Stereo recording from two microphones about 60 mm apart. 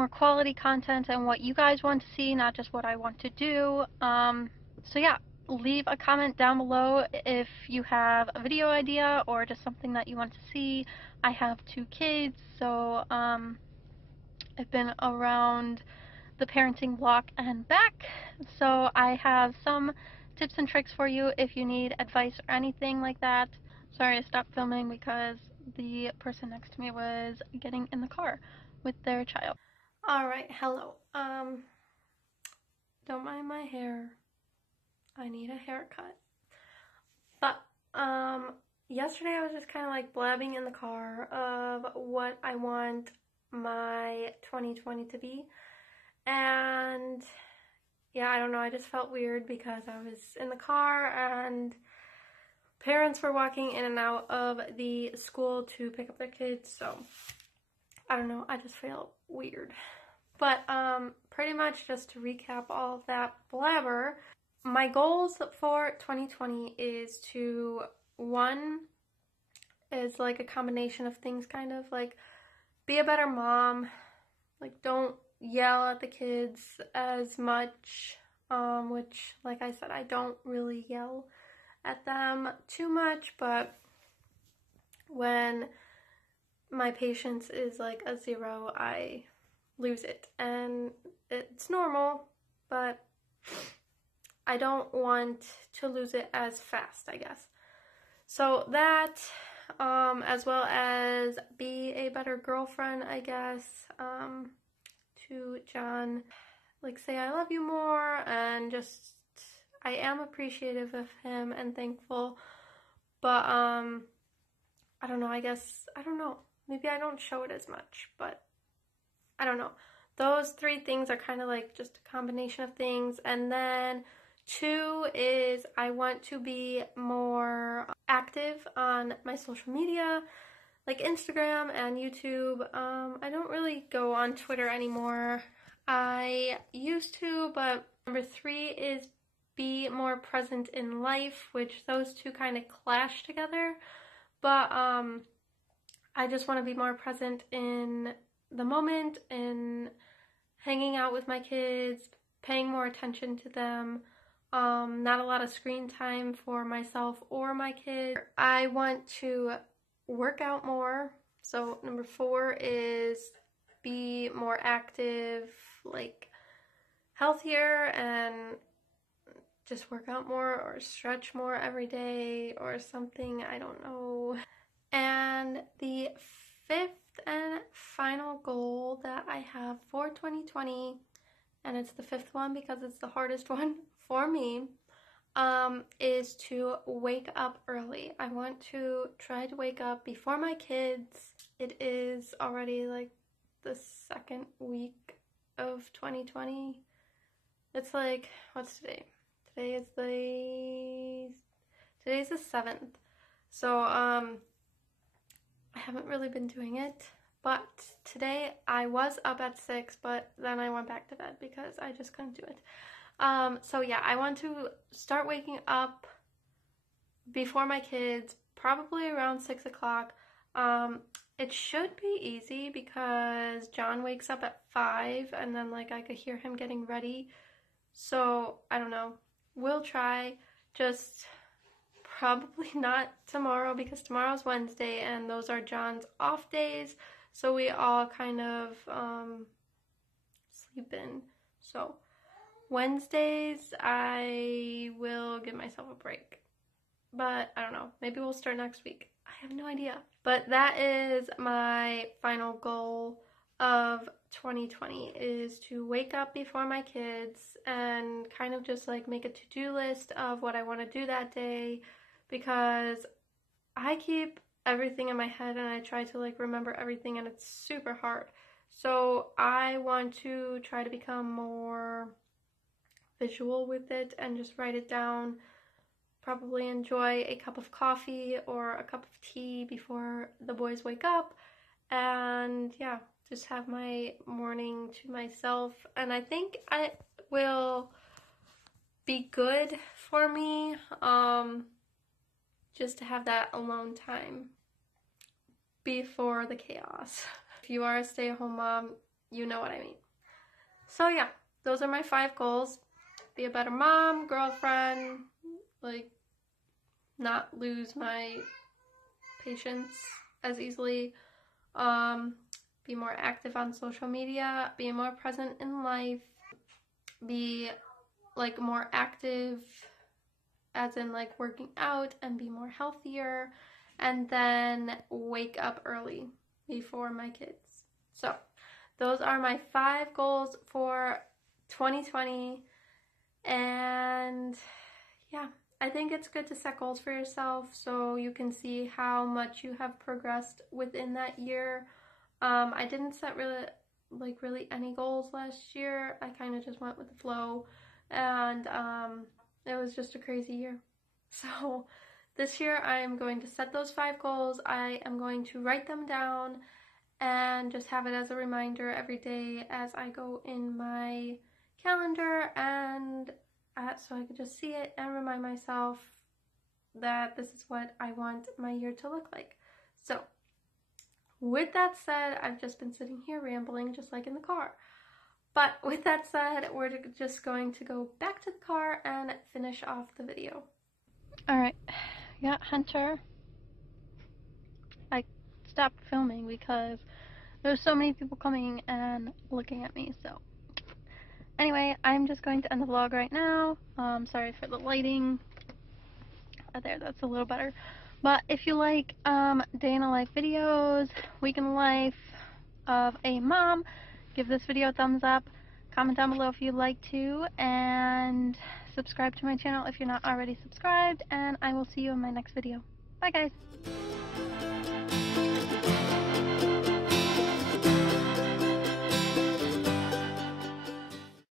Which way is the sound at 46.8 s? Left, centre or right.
Left.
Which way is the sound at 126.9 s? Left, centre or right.
Centre.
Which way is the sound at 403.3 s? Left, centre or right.
Centre.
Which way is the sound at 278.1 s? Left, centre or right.
Left.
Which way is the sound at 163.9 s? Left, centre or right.
Left.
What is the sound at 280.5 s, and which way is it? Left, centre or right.
A woman's voice, left.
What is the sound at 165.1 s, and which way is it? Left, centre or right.
Speech, left.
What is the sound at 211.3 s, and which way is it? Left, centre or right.
Speech, left.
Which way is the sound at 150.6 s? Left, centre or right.
Left.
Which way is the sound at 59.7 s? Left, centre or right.
Left.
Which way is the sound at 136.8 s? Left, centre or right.
Left.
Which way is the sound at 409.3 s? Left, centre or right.
Left.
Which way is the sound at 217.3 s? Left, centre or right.
Centre.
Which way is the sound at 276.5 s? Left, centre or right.
Centre.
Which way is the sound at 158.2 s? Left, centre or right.
Centre.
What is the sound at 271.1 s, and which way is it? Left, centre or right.
Speech, centre.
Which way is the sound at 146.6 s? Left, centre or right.
Left.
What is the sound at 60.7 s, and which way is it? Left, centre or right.
Speech, left.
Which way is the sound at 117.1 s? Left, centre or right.
Left.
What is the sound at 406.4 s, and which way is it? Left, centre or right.
A woman's voice, left.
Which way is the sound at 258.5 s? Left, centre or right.
Left.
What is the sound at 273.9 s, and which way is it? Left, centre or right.
A woman's voice, left.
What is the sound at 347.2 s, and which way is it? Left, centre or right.
A woman's voice, left.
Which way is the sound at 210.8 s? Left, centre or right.
Centre.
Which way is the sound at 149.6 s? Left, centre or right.
Centre.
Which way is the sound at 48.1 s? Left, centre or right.
Left.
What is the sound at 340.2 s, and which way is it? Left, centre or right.
A woman's voice, left.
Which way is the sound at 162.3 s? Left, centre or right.
Centre.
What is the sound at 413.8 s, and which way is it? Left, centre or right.
Music, centre.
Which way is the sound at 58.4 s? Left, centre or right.
Left.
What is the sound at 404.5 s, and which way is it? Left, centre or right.
Speech, left.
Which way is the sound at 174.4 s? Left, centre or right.
Centre.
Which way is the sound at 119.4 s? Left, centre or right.
Centre.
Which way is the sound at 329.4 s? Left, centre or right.
Left.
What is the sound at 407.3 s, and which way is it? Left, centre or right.
Speech, left.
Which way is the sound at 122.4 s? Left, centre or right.
Left.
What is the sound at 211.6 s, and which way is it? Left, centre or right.
Speech, centre.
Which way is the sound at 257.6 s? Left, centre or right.
Left.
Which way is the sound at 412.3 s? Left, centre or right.
Left.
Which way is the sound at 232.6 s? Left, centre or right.
Centre.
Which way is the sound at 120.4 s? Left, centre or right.
Left.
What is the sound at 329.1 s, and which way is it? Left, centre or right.
Speech, centre.